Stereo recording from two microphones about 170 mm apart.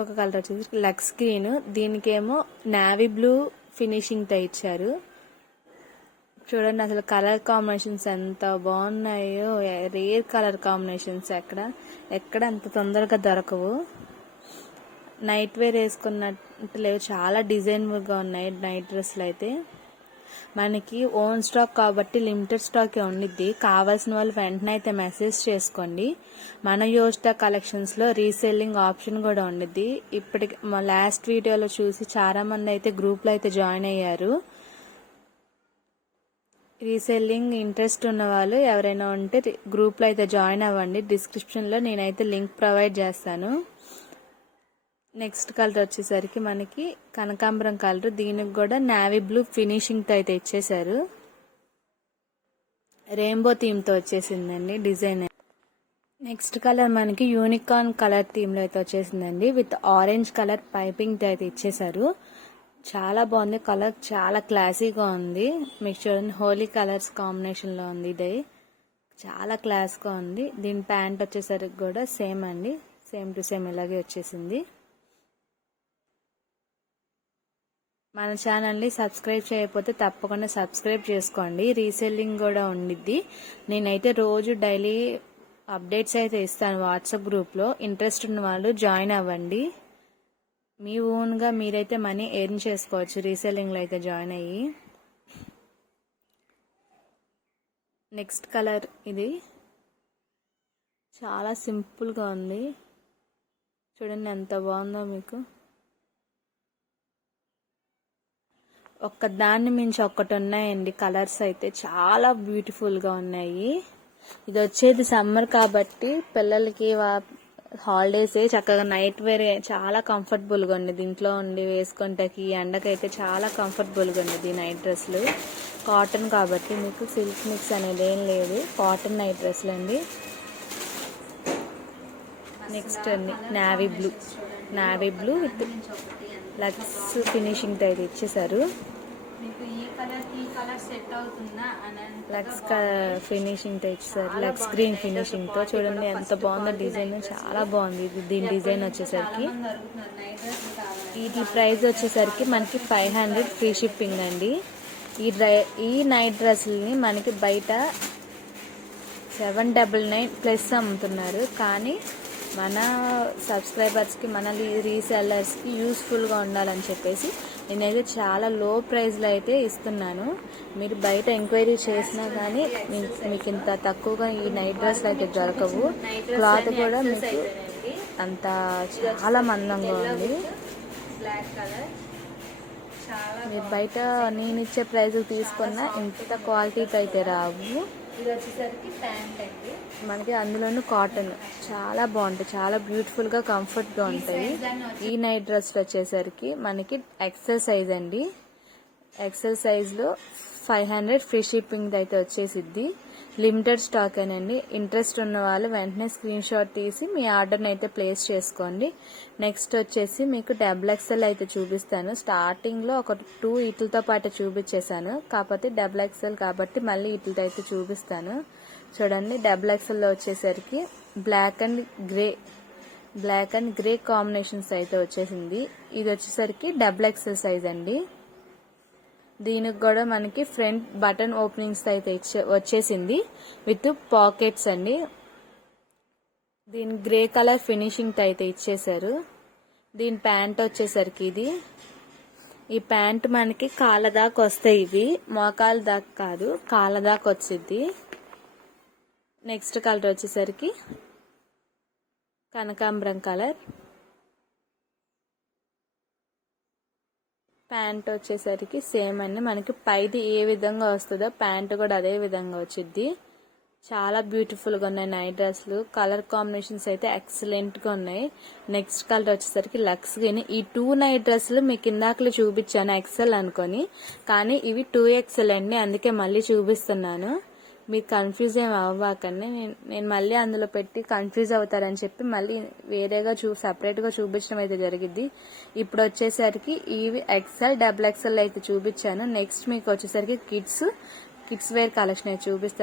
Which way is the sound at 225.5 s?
25° left (ahead or behind).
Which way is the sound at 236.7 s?
30° left (ahead or behind).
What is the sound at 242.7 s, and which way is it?
A woman's voice, 30° left (ahead or behind).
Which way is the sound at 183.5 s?
25° left (ahead or behind).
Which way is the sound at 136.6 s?
35° left (ahead or behind).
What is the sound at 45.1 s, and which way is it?
A woman's voice, 50° left (ahead or behind).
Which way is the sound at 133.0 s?
35° left (ahead or behind).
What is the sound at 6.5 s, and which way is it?
Speech, 50° left (ahead or behind).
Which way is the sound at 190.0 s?
25° left (ahead or behind).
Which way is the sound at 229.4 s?
25° left (ahead or behind).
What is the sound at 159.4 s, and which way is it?
Speech, 25° left (ahead or behind).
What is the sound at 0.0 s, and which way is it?
Speech, 50° left (ahead or behind).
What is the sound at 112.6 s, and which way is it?
A woman's voice, 40° left (ahead or behind).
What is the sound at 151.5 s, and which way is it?
Speech, 30° left (ahead or behind).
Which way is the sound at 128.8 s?
35° left (ahead or behind).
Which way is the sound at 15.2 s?
45° left (ahead or behind).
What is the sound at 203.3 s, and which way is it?
A woman's voice, 25° left (ahead or behind).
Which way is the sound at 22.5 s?
40° left (ahead or behind).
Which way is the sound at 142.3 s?
35° left (ahead or behind).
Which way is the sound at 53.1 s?
40° left (ahead or behind).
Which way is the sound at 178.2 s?
25° left (ahead or behind).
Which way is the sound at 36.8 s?
45° left (ahead or behind).